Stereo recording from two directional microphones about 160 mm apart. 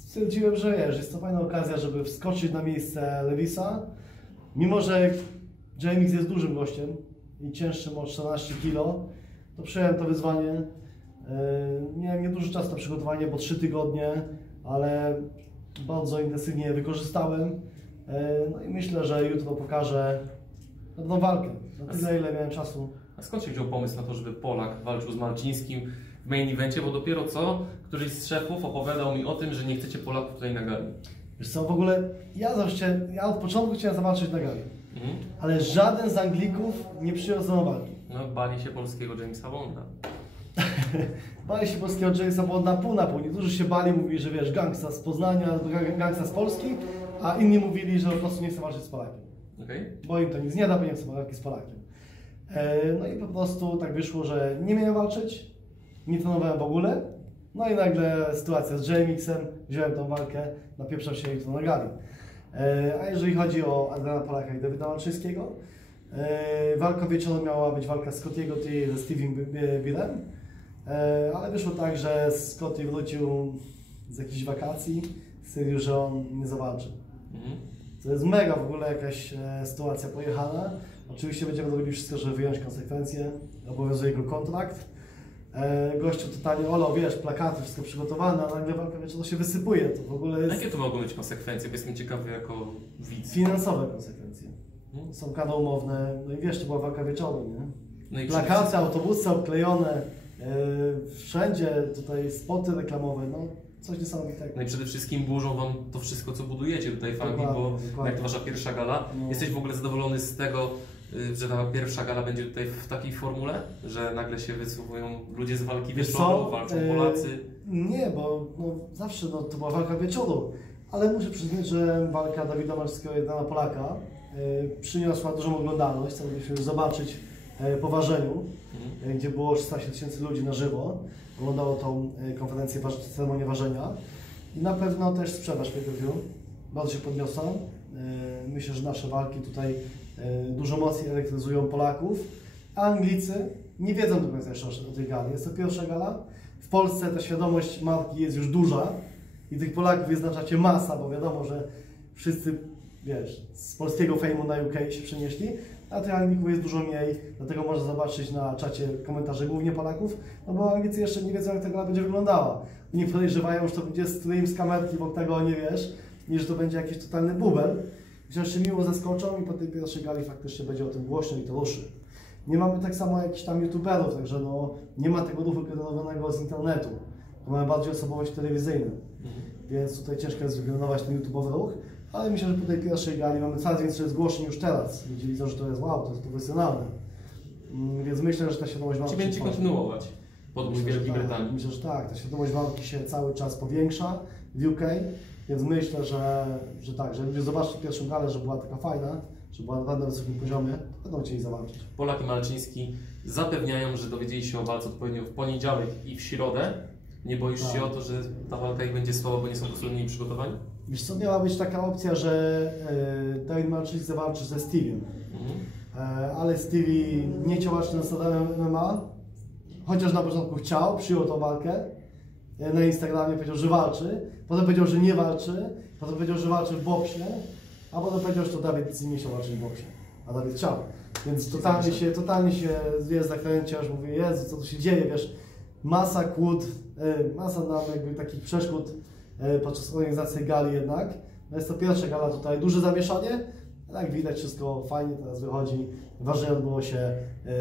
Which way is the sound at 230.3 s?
5° right (ahead or behind).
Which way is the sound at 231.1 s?
5° right (ahead or behind).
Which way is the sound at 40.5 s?
5° right (ahead or behind).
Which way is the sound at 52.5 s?
Centre (ahead or behind).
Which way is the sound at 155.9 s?
5° right (ahead or behind).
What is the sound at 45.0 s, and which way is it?
A man's voice, 5° right (ahead or behind).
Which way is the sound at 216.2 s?
5° right (ahead or behind).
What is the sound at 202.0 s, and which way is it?
Speech, 15° left (ahead or behind).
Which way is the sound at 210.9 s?
5° right (ahead or behind).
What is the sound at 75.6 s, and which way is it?
A man's voice, centre (ahead or behind).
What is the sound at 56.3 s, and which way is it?
A man's voice, centre (ahead or behind).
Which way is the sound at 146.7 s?
5° right (ahead or behind).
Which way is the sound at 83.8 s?
5° right (ahead or behind).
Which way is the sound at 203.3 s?
15° left (ahead or behind).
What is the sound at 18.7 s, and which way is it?
A man's voice, centre (ahead or behind).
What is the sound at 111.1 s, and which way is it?
A man's voice, 15° left (ahead or behind).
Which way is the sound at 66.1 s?
5° right (ahead or behind).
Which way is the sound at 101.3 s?
5° right (ahead or behind).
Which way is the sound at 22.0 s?
Centre (ahead or behind).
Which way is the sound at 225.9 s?
10° right (ahead or behind).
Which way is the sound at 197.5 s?
5° right (ahead or behind).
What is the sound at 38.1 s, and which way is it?
Speech, 20° left (ahead or behind).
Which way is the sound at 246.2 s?
10° right (ahead or behind).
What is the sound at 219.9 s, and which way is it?
A man's voice, 5° right (ahead or behind).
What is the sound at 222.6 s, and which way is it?
A man's voice, 5° right (ahead or behind).